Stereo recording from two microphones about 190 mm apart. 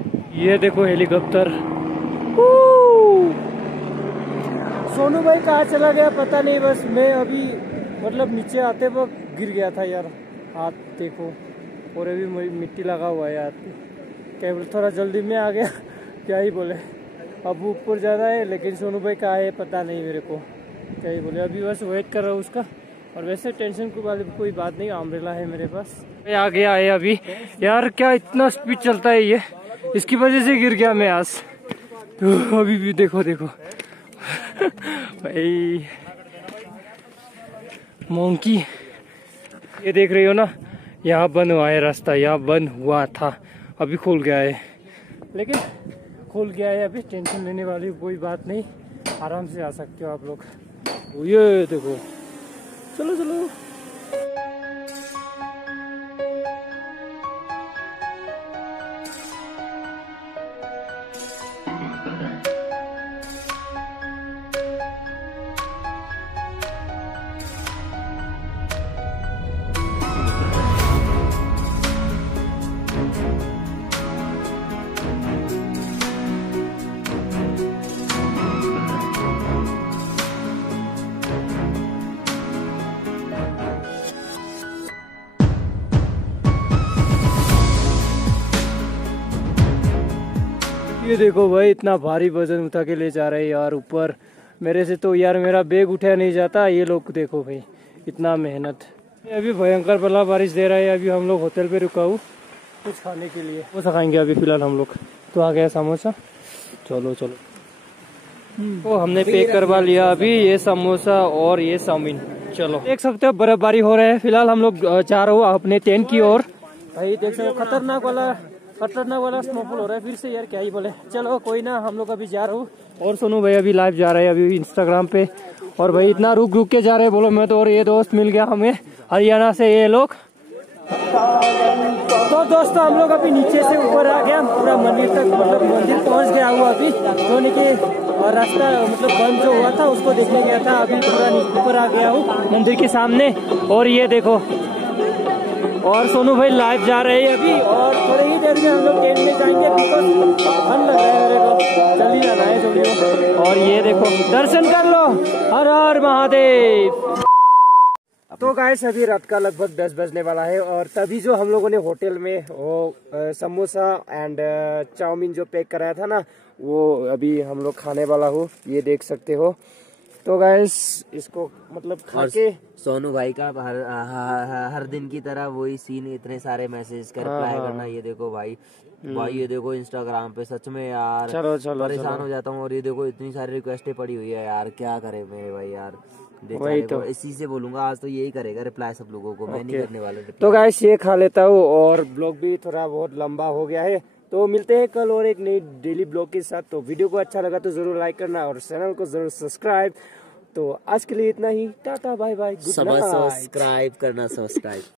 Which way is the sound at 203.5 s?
70° right (ahead or behind).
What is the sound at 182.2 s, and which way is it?
Speech, 25° right (ahead or behind).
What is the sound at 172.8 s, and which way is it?
Speech, 90° right.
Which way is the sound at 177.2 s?
Centre (ahead or behind).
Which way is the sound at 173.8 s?
10° right (ahead or behind).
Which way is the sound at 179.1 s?
35° right (ahead or behind).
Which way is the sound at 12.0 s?
20° right (ahead or behind).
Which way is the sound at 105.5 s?
5° left (ahead or behind).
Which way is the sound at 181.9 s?
30° right (ahead or behind).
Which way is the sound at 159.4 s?
20° right (ahead or behind).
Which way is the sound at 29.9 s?
25° right (ahead or behind).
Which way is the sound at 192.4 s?
25° right (ahead or behind).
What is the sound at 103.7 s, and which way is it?
Speech, 15° left (ahead or behind).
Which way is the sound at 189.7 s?
5° left (ahead or behind).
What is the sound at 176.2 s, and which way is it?
Speech, 40° right (ahead or behind).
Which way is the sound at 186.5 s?
5° right (ahead or behind).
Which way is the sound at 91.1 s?
Centre (ahead or behind).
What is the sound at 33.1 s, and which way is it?
Speech, 15° right (ahead or behind).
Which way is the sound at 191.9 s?
50° right (ahead or behind).